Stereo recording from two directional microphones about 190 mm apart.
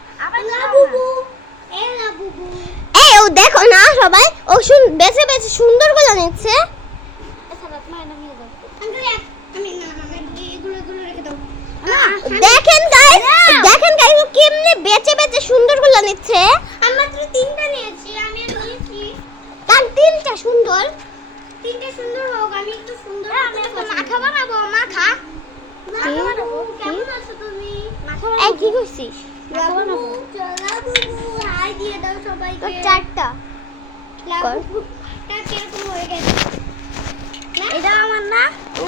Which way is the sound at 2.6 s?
Centre (ahead or behind).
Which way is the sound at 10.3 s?
40° right (ahead or behind).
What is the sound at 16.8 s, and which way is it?
Speech, 30° left (ahead or behind).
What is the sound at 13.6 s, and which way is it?
Speech, 5° right (ahead or behind).